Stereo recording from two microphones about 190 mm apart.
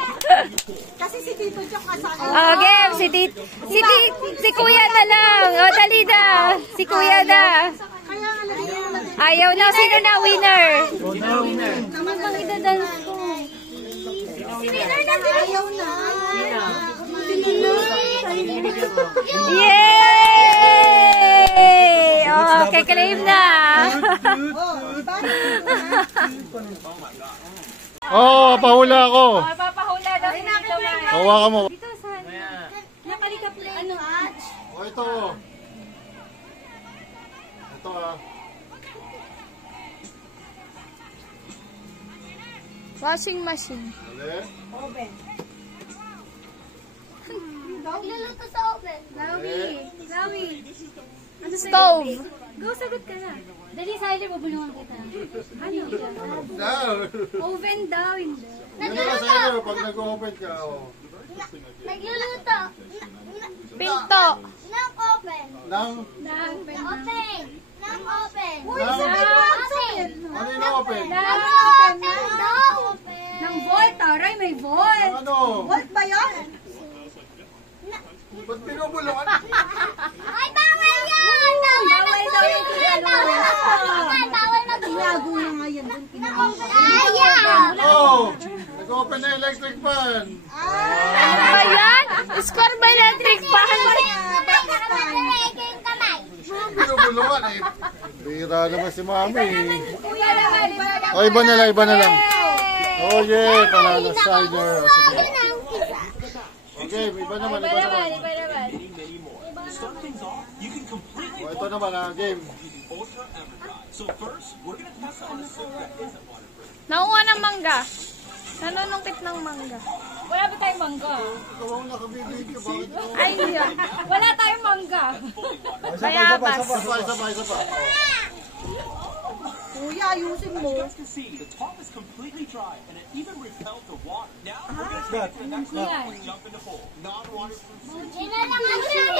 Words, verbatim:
Kasi si Tito Jack kasama. Oh, game. Si, tit si, tit si Kuya na lang. O, oh, dali na. Si Kuya na. Ayaw na. Sino na winner? Naman bang idadance ko? Si winner na. Ayaw na. Yay! Oh, kay-claim na. Oh, pahula ako. Oh, papahula daw si Tito Mike. Hawakan mo. Dito, saan? Nakalika play. Ano, Ach? Oh, ito. Ito, ah. Washing machine. Oven. Iluluto sa oven. Naomi. Naomi. Stove. Go, sagot ka na. Dali, Sally, bubulungan kita. Ano? Oven daw, hindi. Nagluluto! Pag nag-oven ka, o. Nagluluto! Pinto! Nang oven! Nang? Nang oven! Nang oven! Uy, sabi mo oven! Ano yung oven? Nang oven daw! Nang volt, taray, may volt! Ano? Volt ba yun? Ba't pinubulungan? Ay, bawal yan! Bawal daw yung tinalawa! Bawal mag-ilago na nga yan. Ayaw! Oh! Nag-open na electric fan! Ano ba yan? Score ba electric fan? Pinubulungan eh. Bira naman si Mami. O, iba na lang, iba na lang. Oh yeah, panalo cider. Okay, iba naman, iba naman. Iba naman. Oh, ito naman ang game. Nakuha ng mangga. Nanunungkit ng mangga. Wala ba tayong mangga? Ikaw ang nakabibig ka, bakit mo? Ay, yan. Wala tayong mangga. Kaya pas. Isa pa, isa pa, isa pa. Kuya, ayusin mo. Kuya.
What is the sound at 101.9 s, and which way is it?
Speech, 25° left (ahead or behind).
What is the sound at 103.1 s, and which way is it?
Speech, 5° right (ahead or behind).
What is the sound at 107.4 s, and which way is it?
A man's voice, 30° right (ahead or behind).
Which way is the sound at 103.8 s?
15° right (ahead or behind).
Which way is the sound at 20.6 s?
25° left (ahead or behind).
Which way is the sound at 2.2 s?
10° left (ahead or behind).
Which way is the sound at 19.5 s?
10° left (ahead or behind).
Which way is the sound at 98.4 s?
15° left (ahead or behind).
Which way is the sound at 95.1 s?
10° right (ahead or behind).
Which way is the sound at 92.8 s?
15° left (ahead or behind).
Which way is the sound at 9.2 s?
15° left (ahead or behind).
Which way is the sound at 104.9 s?
25° left (ahead or behind).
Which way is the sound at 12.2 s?
Centre (ahead or behind).